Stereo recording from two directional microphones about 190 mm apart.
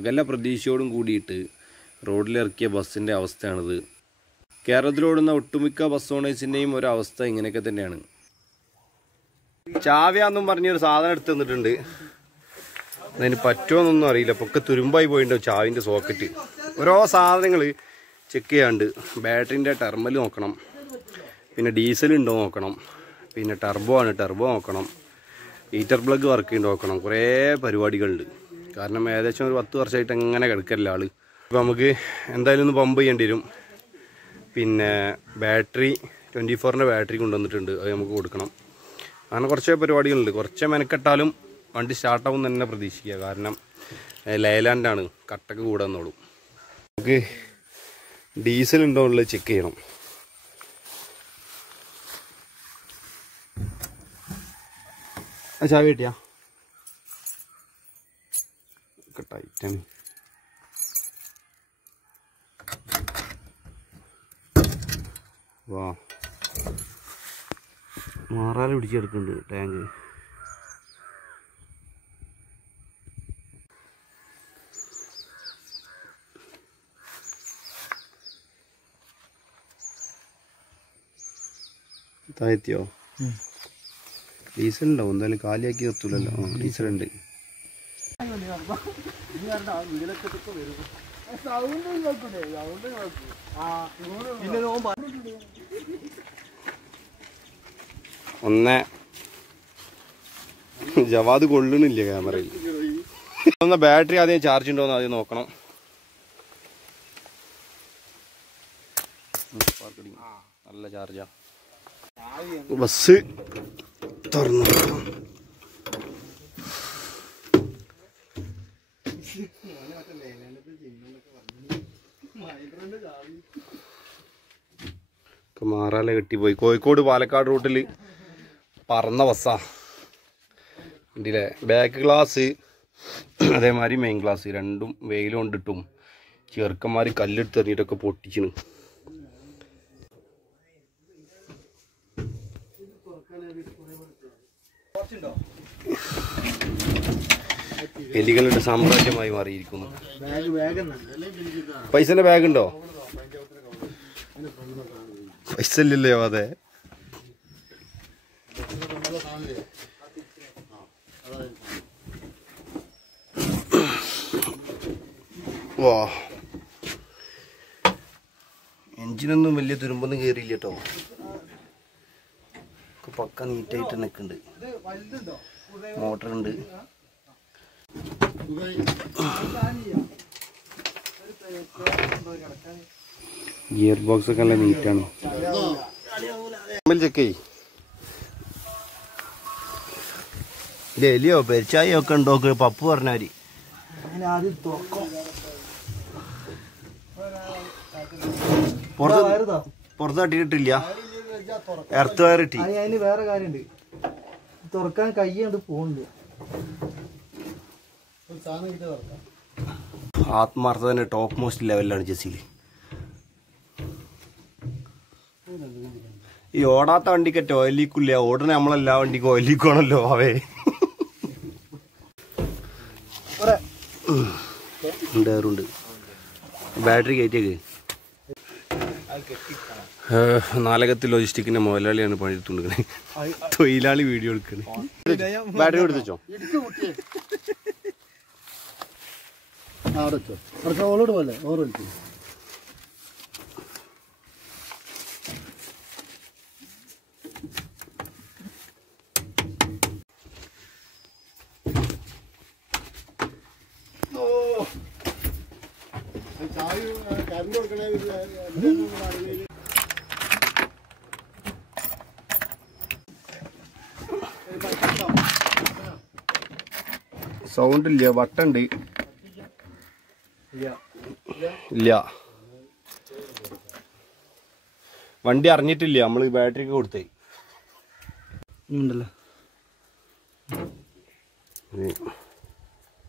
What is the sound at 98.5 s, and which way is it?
Speech, centre (ahead or behind).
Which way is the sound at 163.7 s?
5° right (ahead or behind).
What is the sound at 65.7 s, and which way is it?
Mechanisms, 15° left (ahead or behind).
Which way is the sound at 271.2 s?
Centre (ahead or behind).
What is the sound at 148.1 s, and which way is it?
Speech, centre (ahead or behind).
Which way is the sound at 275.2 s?
Centre (ahead or behind).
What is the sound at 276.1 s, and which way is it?
Speech, 20° right (ahead or behind).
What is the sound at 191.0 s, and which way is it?
Speech, 10° left (ahead or behind).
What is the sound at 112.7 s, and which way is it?
Speech, centre (ahead or behind).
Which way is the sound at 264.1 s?
5° right (ahead or behind).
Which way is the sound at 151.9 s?
10° left (ahead or behind).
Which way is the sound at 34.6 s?
10° right (ahead or behind).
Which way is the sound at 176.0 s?
5° left (ahead or behind).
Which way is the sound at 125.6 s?
5° left (ahead or behind).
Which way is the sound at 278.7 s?
Centre (ahead or behind).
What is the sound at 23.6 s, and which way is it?
Speech, centre (ahead or behind).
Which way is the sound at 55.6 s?
25° left (ahead or behind).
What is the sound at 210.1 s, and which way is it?
Speech, centre (ahead or behind).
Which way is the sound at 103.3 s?
Centre (ahead or behind).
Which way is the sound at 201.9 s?
15° right (ahead or behind).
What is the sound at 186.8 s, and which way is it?
Speech, 10° left (ahead or behind).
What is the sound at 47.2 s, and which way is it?
Snort, centre (ahead or behind).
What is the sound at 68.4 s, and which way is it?
Speech, 15° right (ahead or behind).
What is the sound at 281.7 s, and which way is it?
Dog, centre (ahead or behind).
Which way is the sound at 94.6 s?
5° right (ahead or behind).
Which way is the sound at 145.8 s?
5° left (ahead or behind).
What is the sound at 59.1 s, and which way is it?
Speech, 20° left (ahead or behind).